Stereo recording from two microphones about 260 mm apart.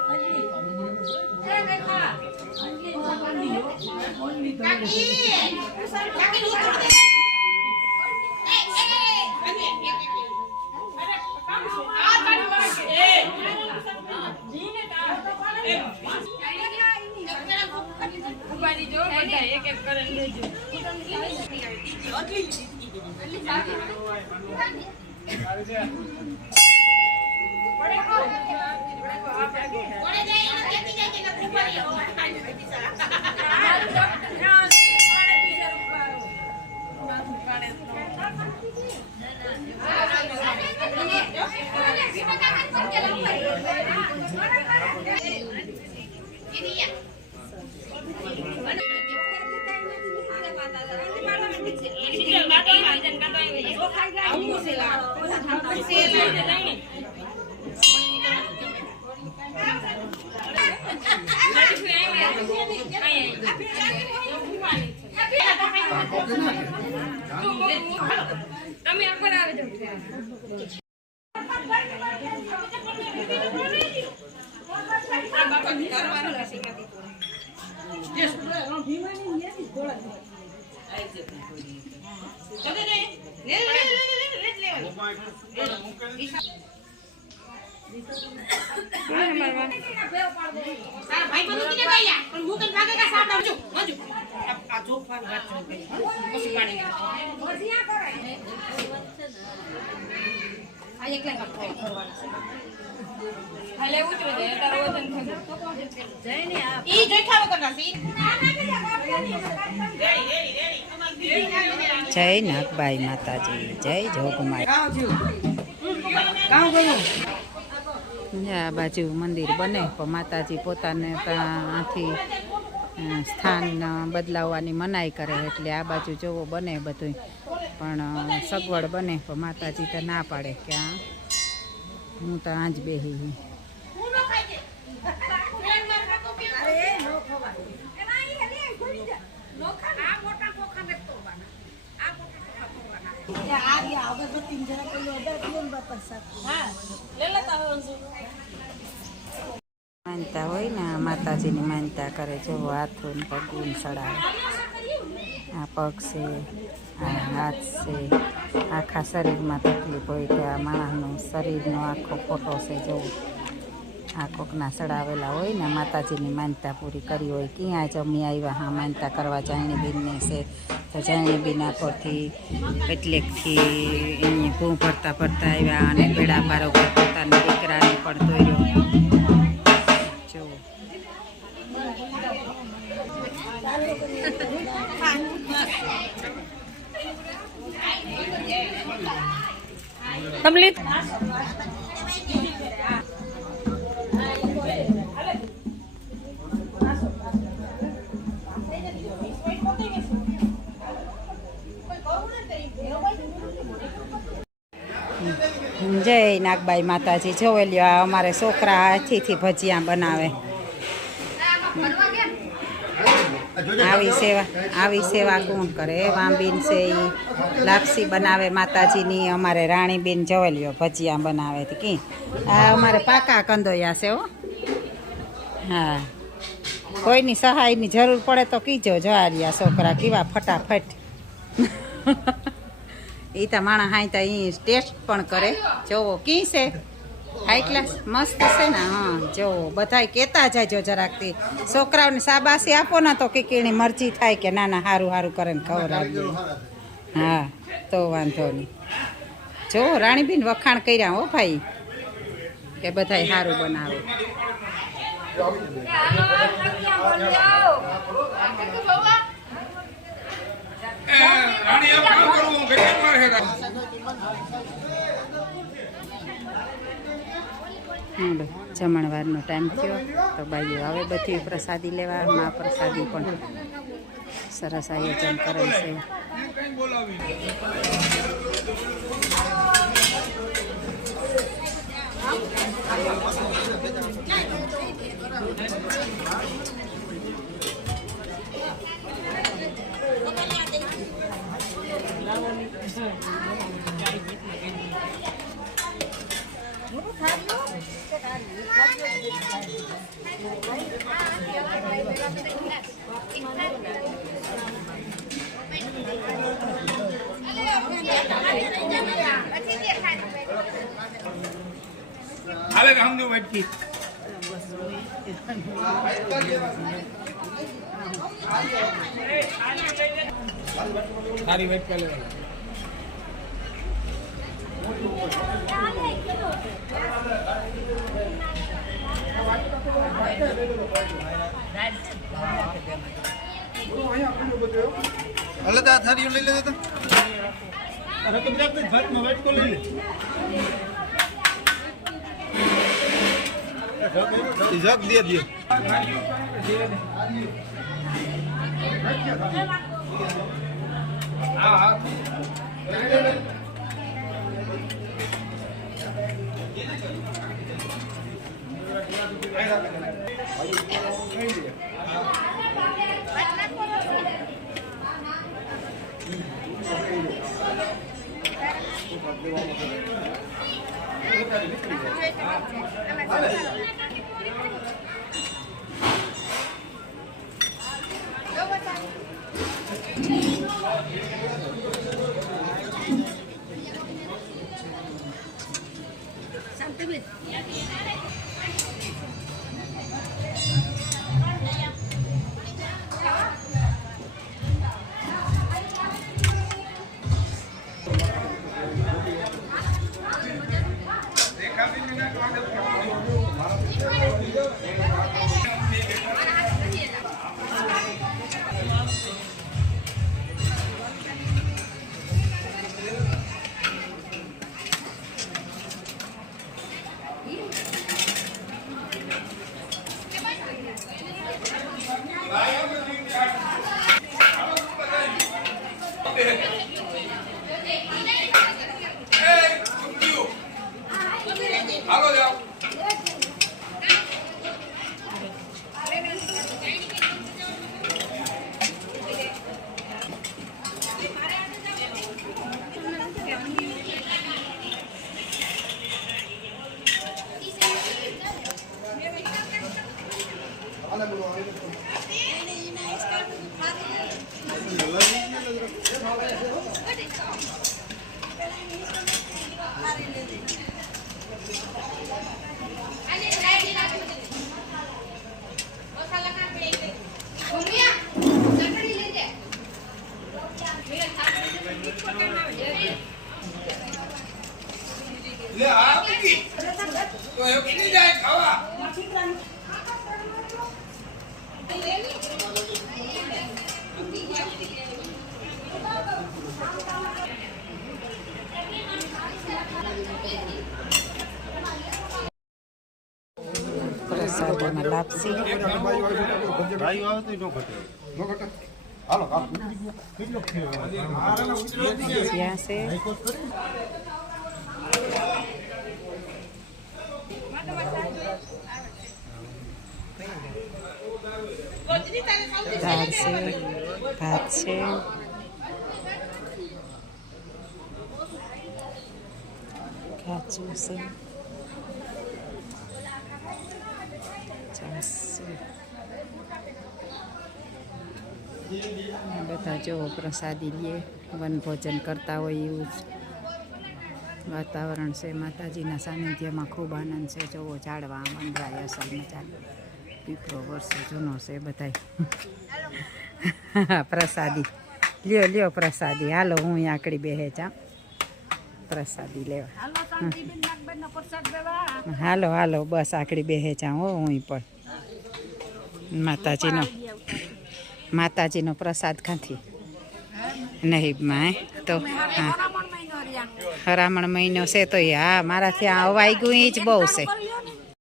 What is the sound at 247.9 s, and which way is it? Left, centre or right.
Speech, centre.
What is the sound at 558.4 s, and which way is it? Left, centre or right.
Speech, centre.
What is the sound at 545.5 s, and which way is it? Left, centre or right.
Speech, centre.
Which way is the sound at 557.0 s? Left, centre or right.
Centre.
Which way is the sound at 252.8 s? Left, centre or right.
Centre.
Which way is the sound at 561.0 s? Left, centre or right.
Centre.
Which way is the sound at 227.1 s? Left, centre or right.
Centre.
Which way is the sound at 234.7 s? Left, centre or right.
Centre.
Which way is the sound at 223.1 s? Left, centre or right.
Centre.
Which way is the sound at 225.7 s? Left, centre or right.
Centre.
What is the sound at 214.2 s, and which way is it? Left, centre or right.
Speech, centre.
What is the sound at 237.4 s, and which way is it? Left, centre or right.
A woman's voice, centre.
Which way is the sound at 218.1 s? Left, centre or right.
Centre.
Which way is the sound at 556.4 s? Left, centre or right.
Centre.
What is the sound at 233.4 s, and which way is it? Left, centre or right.
Speech, centre.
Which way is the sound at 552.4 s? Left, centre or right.
Centre.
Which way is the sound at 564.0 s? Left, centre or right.
Centre.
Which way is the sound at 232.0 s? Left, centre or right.
Centre.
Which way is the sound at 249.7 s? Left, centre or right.
Centre.